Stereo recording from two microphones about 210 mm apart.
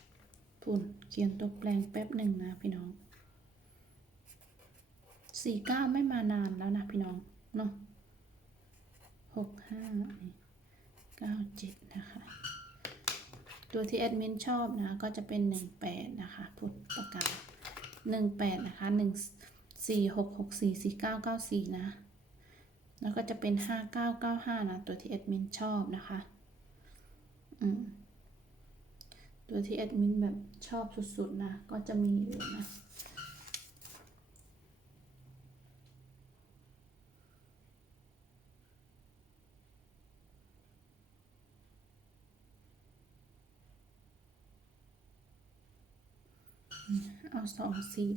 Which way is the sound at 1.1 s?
40° right (ahead or behind).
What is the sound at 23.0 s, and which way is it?
Speech, 40° right (ahead or behind).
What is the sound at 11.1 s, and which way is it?
Whispering, 40° right (ahead or behind).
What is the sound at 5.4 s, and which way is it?
A woman's voice, 40° right (ahead or behind).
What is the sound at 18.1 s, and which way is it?
A woman's voice, 40° right (ahead or behind).